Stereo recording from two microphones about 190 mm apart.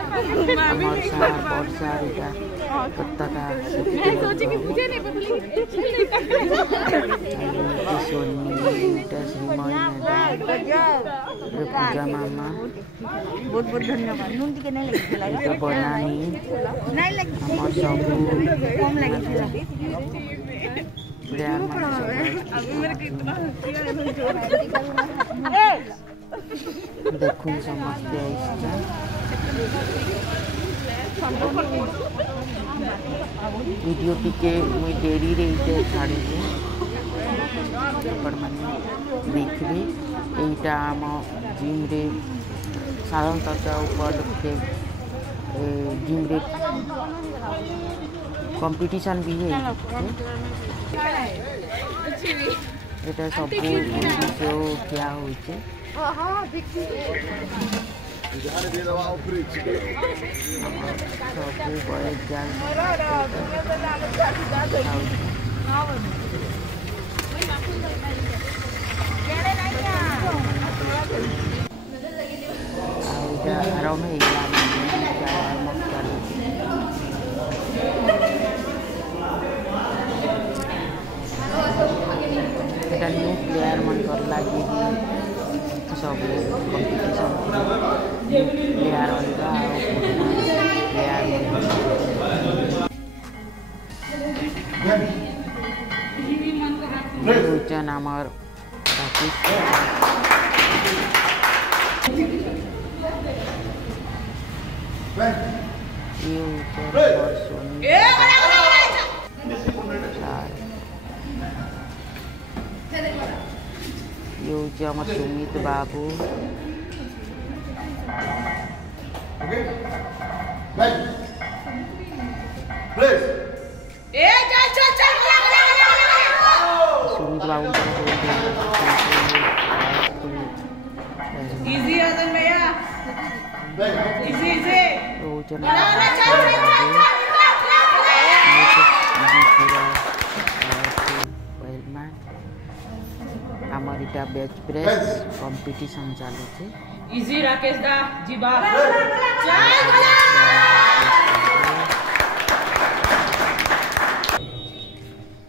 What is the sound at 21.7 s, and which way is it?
Speech, 15° left (ahead or behind).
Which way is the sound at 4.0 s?
35° left (ahead or behind).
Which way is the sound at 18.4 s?
60° left (ahead or behind).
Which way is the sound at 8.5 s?
40° right (ahead or behind).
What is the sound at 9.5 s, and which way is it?
Speech, 75° left (ahead or behind).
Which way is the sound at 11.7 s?
15° left (ahead or behind).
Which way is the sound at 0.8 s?
Centre (ahead or behind).